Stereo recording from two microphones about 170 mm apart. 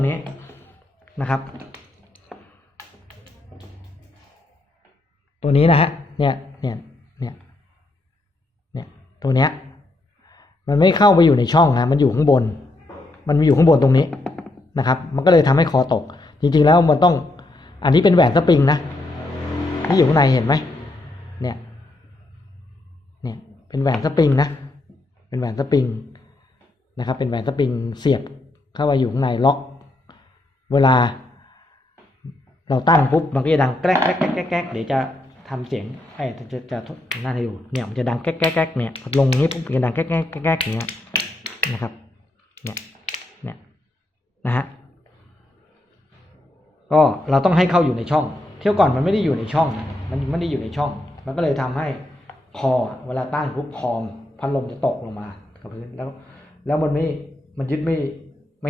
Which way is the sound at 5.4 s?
35° left (ahead or behind).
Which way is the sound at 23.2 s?
25° left (ahead or behind).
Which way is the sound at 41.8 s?
15° left (ahead or behind).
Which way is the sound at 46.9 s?
Centre (ahead or behind).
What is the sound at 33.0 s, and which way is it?
Speech, 10° left (ahead or behind).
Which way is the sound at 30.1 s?
25° left (ahead or behind).